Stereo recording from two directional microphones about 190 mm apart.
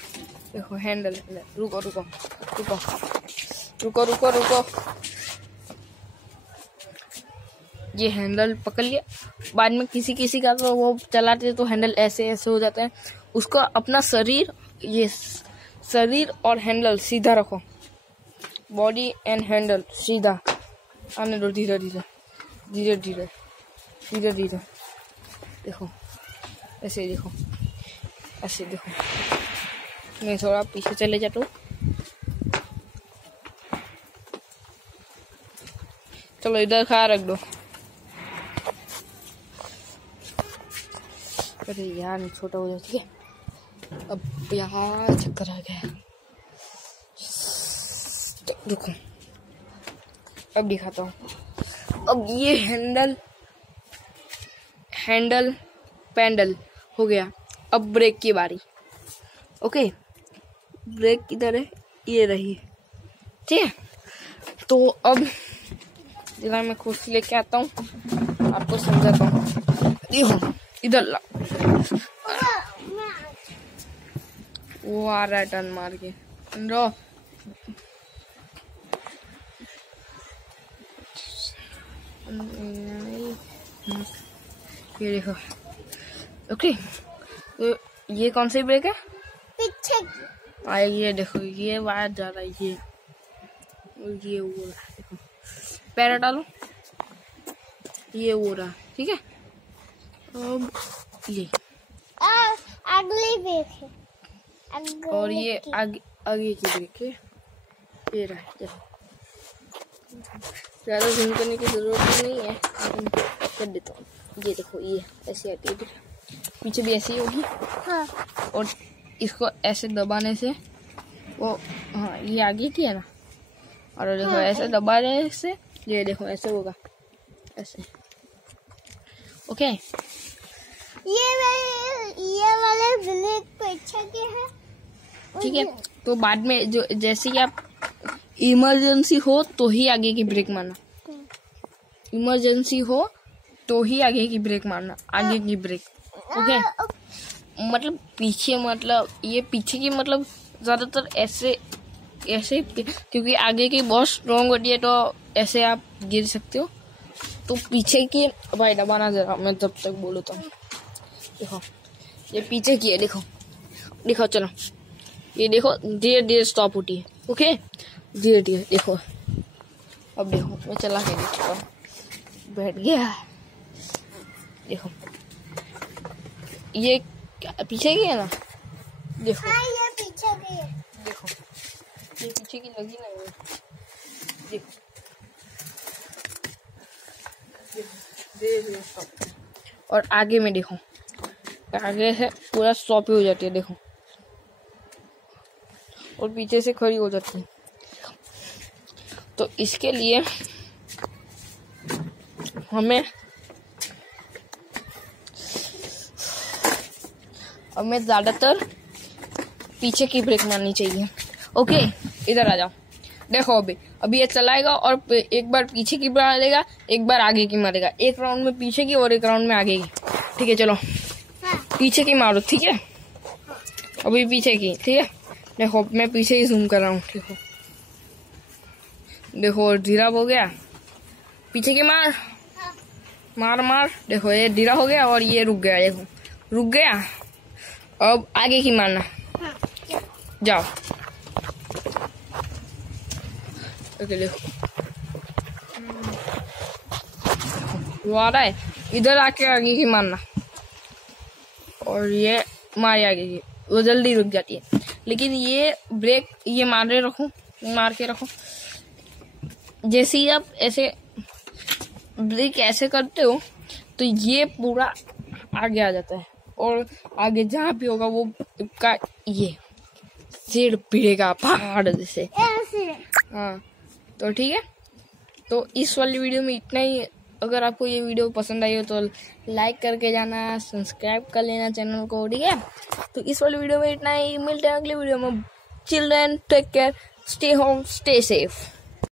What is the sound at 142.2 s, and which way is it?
Speech, 25° left (ahead or behind).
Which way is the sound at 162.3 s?
10° left (ahead or behind).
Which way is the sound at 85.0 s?
5° left (ahead or behind).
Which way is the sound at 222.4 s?
10° left (ahead or behind).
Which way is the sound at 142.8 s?
10° left (ahead or behind).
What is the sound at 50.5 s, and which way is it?
Speech, 35° left (ahead or behind).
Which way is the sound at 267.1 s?
15° left (ahead or behind).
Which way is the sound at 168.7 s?
35° left (ahead or behind).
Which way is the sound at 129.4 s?
Centre (ahead or behind).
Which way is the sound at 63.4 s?
5° left (ahead or behind).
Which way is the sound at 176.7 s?
Centre (ahead or behind).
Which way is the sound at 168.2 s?
20° left (ahead or behind).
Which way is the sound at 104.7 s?
Centre (ahead or behind).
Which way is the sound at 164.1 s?
5° left (ahead or behind).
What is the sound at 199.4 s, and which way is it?
Speech, 5° left (ahead or behind).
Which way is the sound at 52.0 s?
10° left (ahead or behind).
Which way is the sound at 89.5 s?
45° left (ahead or behind).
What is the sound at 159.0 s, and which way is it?
Speech, 20° left (ahead or behind).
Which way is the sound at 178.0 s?
5° right (ahead or behind).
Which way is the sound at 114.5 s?
20° left (ahead or behind).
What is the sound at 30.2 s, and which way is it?
Speech, centre (ahead or behind).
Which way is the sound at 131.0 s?
25° right (ahead or behind).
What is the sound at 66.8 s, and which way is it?
Speech, 10° left (ahead or behind).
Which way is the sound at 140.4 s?
10° left (ahead or behind).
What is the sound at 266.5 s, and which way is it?
Speech, 5° left (ahead or behind).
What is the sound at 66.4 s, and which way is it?
Speech, 10° left (ahead or behind).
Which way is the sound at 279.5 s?
20° left (ahead or behind).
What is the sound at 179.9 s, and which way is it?
A child's voice, 50° left (ahead or behind).